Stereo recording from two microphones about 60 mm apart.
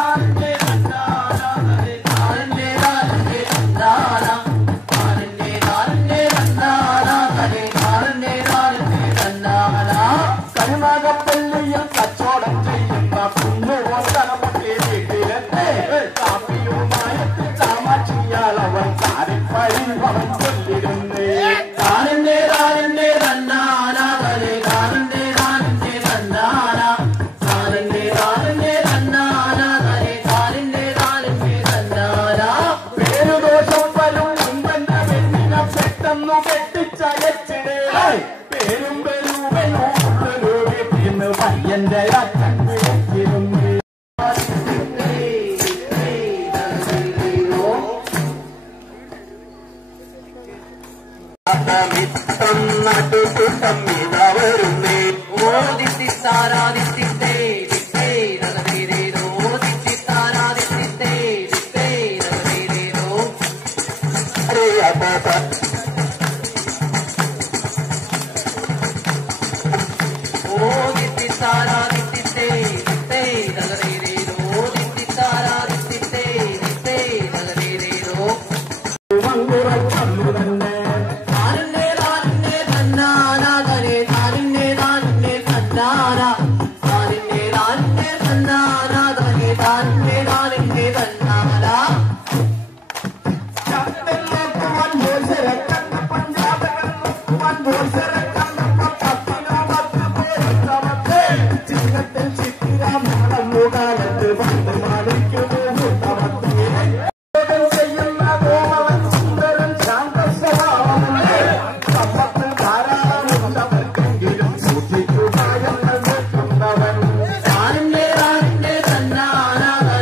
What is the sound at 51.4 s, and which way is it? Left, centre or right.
Music, left.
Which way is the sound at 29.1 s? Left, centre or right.
Right.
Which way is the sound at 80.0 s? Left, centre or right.
Left.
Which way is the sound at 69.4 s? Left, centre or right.
Left.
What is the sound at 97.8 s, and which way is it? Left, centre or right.
Music, left.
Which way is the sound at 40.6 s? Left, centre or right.
Left.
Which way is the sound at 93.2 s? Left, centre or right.
Left.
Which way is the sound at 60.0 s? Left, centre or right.
Left.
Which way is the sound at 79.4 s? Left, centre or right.
Left.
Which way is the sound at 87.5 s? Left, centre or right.
Left.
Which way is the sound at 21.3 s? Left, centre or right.
Centre.